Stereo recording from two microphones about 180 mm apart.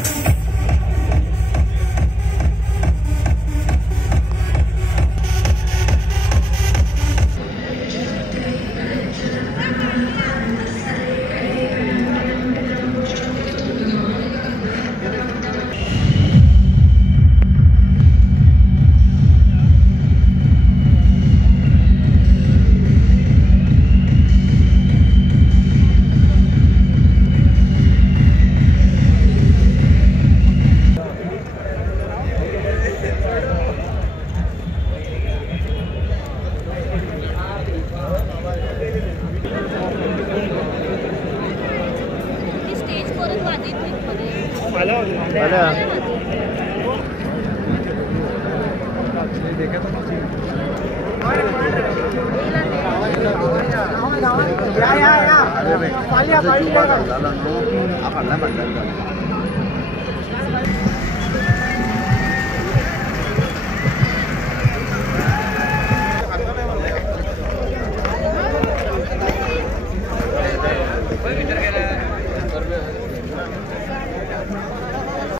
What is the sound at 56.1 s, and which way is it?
Speech, 25° left (ahead or behind).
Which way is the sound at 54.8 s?
15° left (ahead or behind).